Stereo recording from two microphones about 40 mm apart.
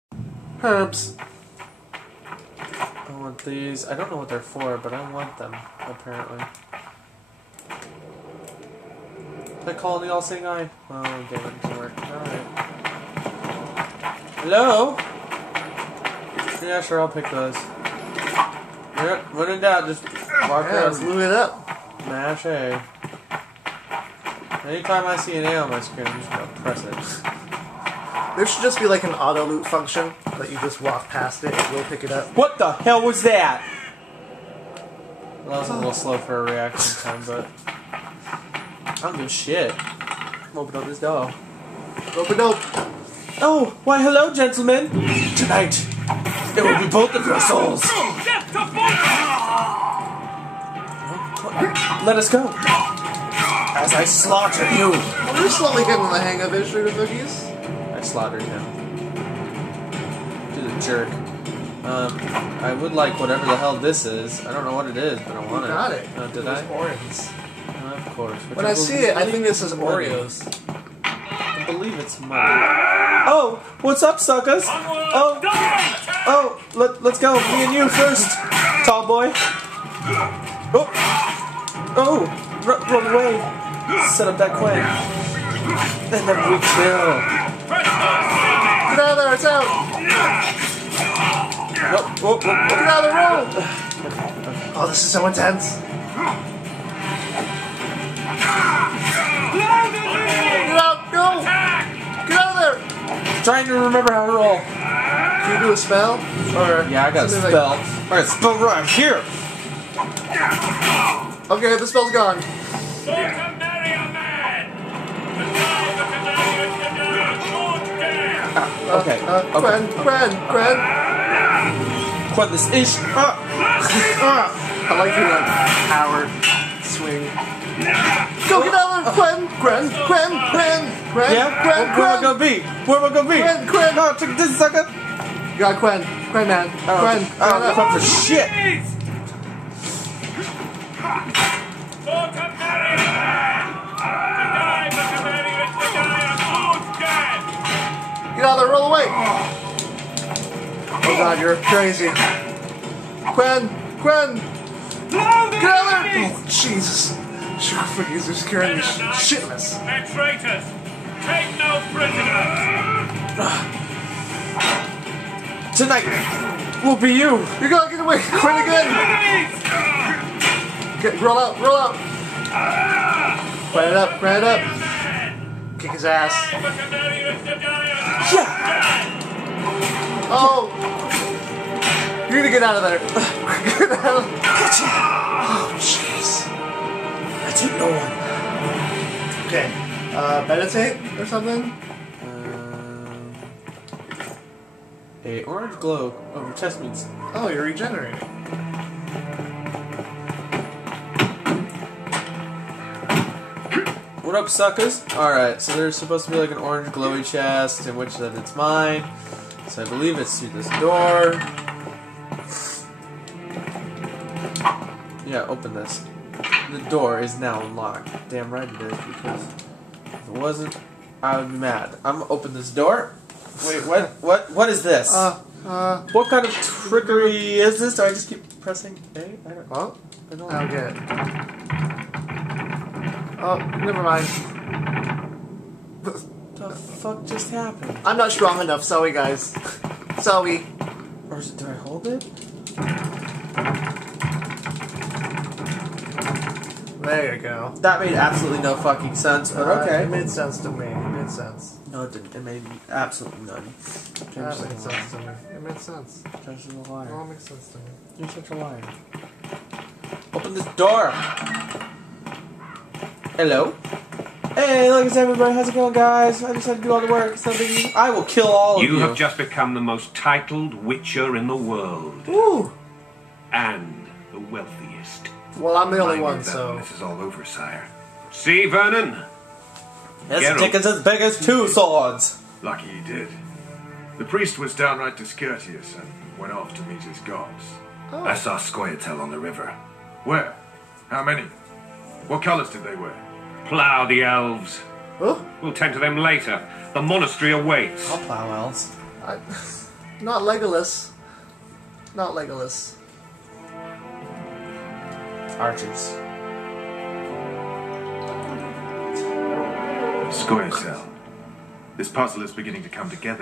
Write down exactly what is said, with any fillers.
Herbs. I want these. I don't know what they're for, but I want them, apparently. Did I call in the all-seeing eye? Oh, damn it, it didn't work. Alright. Hello? Yeah, sure, I'll pick those. Yep, when in doubt, just walk yeah, around. Move it up. Mash A. Anytime I see an A on my screen, I'm just gonna press it. There should just be like an auto loot function that you just walk past it and we'll pick it up. What the hell was that? Well, that was a little slow for a reaction time, but I don't give a shit. Open up this door. Open up. Oh, why hello, gentlemen. Tonight, it will be both of your souls. Let us go. As I slaughter you. Well, you're slowly getting the hang of it, Sugar Cookies. I slaughtered him. To the jerk. Um, I would like whatever the hell this is. I don't know what it is, but I want you it. Got it. Uh, did I? Oreos. Uh, of course. Which when I, I see it, I think this is Oreos. I believe it's mine. Oh, what's up, suckers? Oh, oh, let, let's go. Me and you first, tall boy. Oh, oh, R run away. Set up that quick. And then we kill. Get out of there, it's out. Nope, whoa, whoa, whoa. Get out of the road. Oh, this is so intense. Get out, go. Get out of there. I'm trying to remember how to roll. Can you do a spell? Or yeah, I got a spell. Like... I got a spell right here. Okay, the spell's gone. Ah, okay. Uh, uh, okay. Quen, Quen, Quen. Quen this ish. Uh, uh. I like your like power swing. Go get out of there, Quen, Quen, Quen, Quen, Quen, yeah? Quen, Quen. Where am I gonna be? Where am I gonna be? Quen, Quen. Oh, check this sucker. You got Quen, Quen man, Quen. I don't know for shit. Get out of there, roll away! Oh god, you're crazy. Quen! Quen! Get out of there! Oh, Jesus. Sugar Cookies are scaring the sh shitless. Take no prisoners! Tonight will be you! You're gonna get away! Quit again! Get, roll out, roll out! Grind it up, grind it up! Kick his ass! Yeah! Oh! You're gonna get out of there! Get out of there! Gotcha! Oh, jeez! I took no one. Okay. Uh, meditate or something? Um, a orange glow over test means. Oh, you're regenerating. What up, suckers? Alright, so there's supposed to be like an orange glowy chest in which that it's mine. So I believe it's through this door. Yeah, open this. The door is now unlocked. Damn right it is, because if it wasn't, I would be mad. I'm gonna open this door. Wait, what? What? What is this? Uh, uh, what kind of trickery is this? Do I just keep pressing A? I don't know. I don't, I don't get it. Oh, never mind. What the fuck just happened? I'm not strong enough. Sorry, guys. Sorry. Or is it? Do I hold it? There you go. That made absolutely no fucking sense, but uh, okay. It made sense to me. It made sense. No, it didn't. It made absolutely none. That made sense to me. It made sense. Josh is a liar. No, it makes sense to me. You're such a liar. Open this door! Hello? Hey, look, it's everybody. How's it going, guys? I just had to do all the work. It's nothing. I will kill all you of you. You have just become the most titled witcher in the world. Ooh. And the wealthiest. Well, I'm the only one, so... This is all over, sire. See, Vernon? This ticket's as big as two swords. Lucky he did. The priest was downright discourteous and went off to meet his gods. Oh. I saw Scoia'tael on the river. Where? How many? What colours did they wear? Plough the elves. Huh? We'll tend to them later. The monastery awaits. I'll plough elves. I... Not Legolas. Not Legolas. Archers. Scoia'tael. This puzzle is beginning to come together.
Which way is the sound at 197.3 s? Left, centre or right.
Centre.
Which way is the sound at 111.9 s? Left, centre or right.
Left.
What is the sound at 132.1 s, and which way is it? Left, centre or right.
Speech, right.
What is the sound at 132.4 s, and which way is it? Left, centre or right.
A man's voice, right.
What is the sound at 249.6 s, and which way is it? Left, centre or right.
Speech, right.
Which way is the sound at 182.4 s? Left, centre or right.
Centre.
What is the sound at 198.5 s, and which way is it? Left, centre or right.
Music, centre.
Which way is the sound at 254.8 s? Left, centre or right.
Centre.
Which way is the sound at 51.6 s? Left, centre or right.
Centre.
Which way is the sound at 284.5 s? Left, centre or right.
Centre.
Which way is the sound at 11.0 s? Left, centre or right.
Centre.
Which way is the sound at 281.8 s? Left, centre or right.
Right.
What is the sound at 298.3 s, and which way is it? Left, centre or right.
Speech, right.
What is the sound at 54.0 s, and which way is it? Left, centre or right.
Speech, right.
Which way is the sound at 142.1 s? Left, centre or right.
Centre.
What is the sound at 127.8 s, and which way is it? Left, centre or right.
Speech, centre.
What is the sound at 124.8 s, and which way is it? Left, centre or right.
Speech, centre.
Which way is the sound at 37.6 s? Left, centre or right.
Centre.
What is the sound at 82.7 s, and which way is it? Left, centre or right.
A man's voice, right.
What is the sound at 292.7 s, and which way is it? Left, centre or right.
Speech, centre.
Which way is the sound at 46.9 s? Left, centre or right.
Right.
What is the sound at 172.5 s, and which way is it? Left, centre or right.
Livestock, centre.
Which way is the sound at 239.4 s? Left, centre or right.
Centre.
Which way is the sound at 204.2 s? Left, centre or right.
Right.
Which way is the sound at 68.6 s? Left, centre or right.
Left.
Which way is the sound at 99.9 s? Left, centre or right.
Centre.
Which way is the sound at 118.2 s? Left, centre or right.
Centre.